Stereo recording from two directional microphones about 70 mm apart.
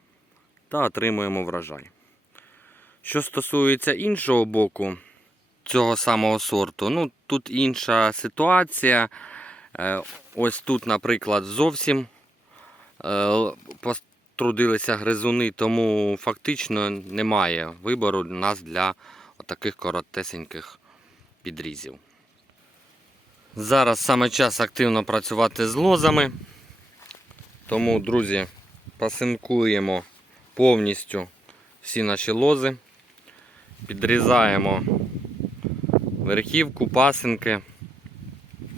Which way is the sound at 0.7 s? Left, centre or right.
Left.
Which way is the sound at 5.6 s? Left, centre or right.
Centre.